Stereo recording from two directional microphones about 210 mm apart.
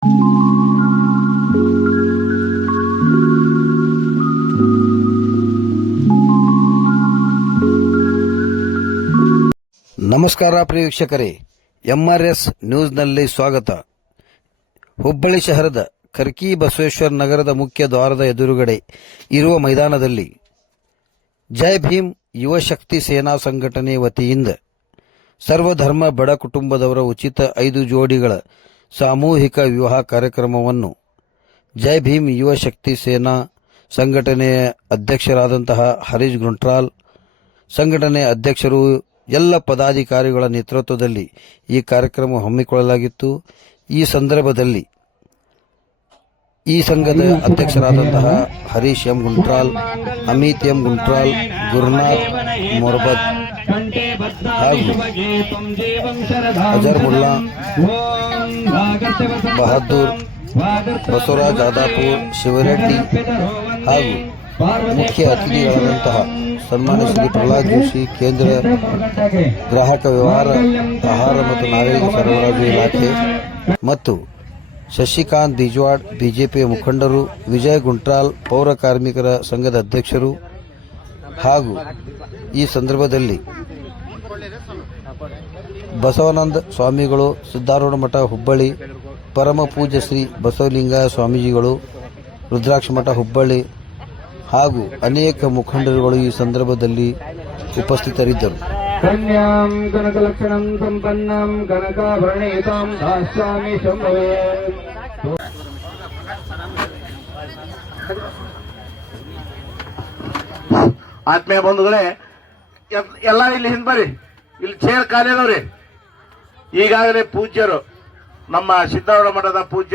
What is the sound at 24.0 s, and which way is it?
A man's voice, 40° left (ahead or behind).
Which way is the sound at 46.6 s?
40° left (ahead or behind).